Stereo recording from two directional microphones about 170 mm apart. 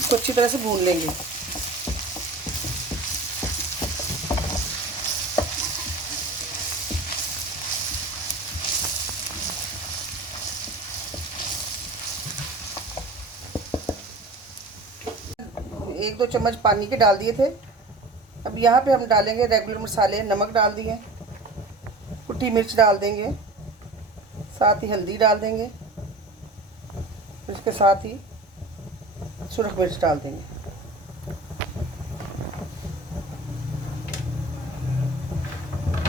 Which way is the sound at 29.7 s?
25° right (ahead or behind).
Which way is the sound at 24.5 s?
30° right (ahead or behind).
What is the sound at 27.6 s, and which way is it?
A woman's voice, 30° right (ahead or behind).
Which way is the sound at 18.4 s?
25° right (ahead or behind).